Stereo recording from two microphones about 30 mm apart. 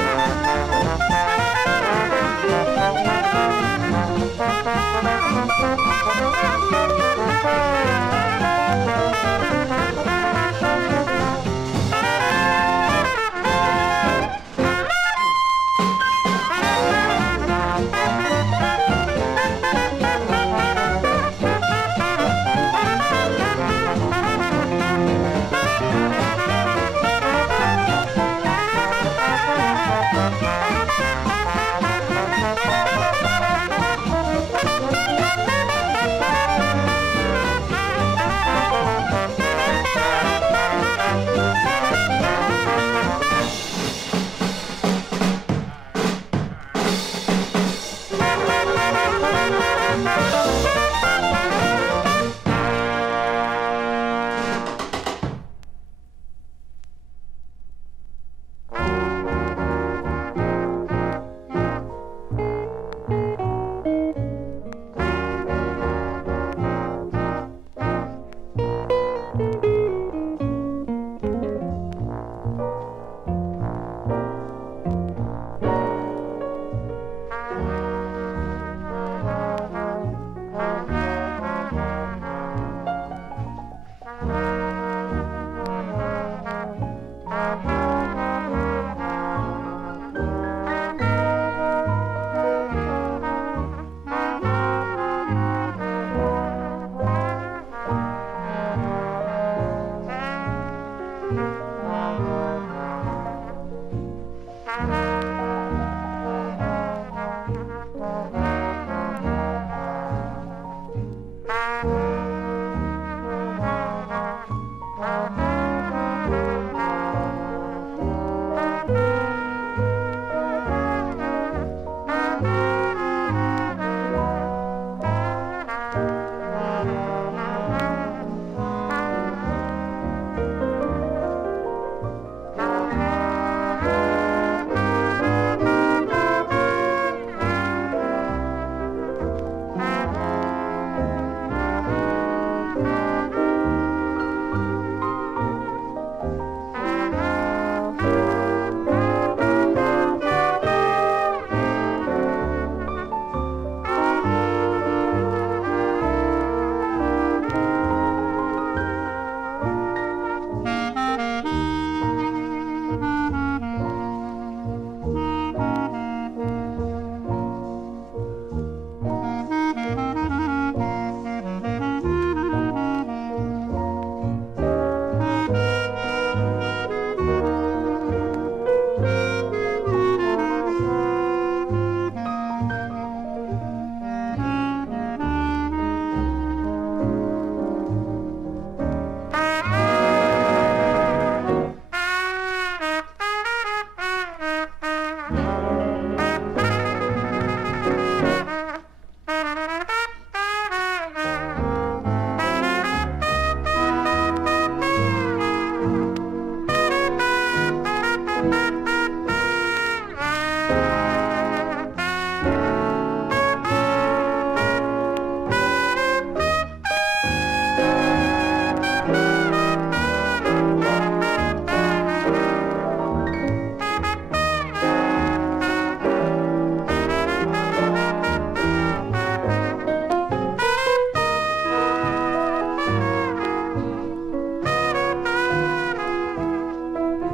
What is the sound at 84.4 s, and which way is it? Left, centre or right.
Brass instrument, centre.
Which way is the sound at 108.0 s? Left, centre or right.
Centre.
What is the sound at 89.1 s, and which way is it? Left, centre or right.
Brass instrument, centre.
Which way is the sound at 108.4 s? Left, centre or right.
Centre.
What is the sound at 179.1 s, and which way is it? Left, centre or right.
Music, centre.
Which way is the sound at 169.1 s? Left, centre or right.
Centre.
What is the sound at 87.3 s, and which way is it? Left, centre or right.
Trombone, centre.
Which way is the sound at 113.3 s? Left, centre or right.
Centre.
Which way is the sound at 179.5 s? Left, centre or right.
Centre.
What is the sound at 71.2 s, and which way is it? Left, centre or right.
Music, centre.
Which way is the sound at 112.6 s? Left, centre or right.
Centre.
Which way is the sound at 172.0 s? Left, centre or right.
Centre.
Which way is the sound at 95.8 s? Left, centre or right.
Centre.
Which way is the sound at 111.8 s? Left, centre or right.
Centre.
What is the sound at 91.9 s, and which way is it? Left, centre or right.
Brass instrument, centre.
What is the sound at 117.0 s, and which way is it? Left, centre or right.
Music, centre.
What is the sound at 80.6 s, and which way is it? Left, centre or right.
Trombone, centre.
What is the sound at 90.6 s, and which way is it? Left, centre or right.
Music, centre.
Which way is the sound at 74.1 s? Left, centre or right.
Centre.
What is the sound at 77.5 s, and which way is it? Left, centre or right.
Brass instrument, centre.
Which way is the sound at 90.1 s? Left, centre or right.
Centre.